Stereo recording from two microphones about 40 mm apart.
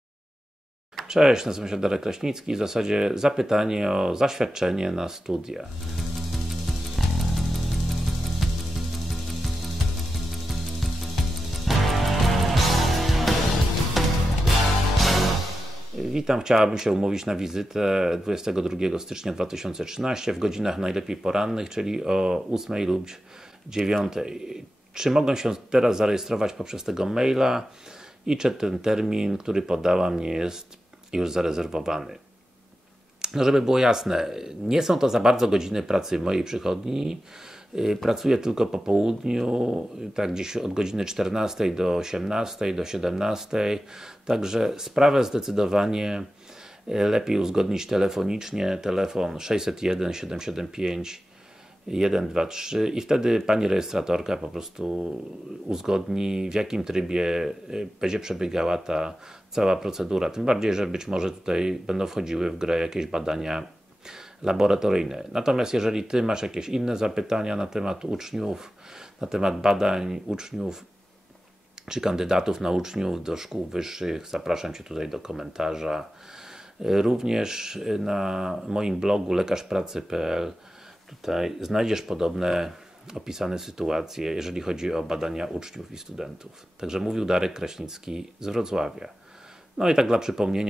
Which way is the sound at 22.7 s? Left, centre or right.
Centre.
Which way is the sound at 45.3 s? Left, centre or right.
Centre.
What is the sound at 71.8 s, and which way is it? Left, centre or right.
Speech, centre.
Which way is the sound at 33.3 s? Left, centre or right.
Centre.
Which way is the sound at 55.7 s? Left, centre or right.
Centre.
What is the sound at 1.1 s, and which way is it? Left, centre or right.
Speech, centre.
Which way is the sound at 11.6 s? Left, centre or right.
Centre.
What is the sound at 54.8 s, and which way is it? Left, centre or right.
Speech, right.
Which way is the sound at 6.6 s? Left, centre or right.
Centre.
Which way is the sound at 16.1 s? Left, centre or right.
Centre.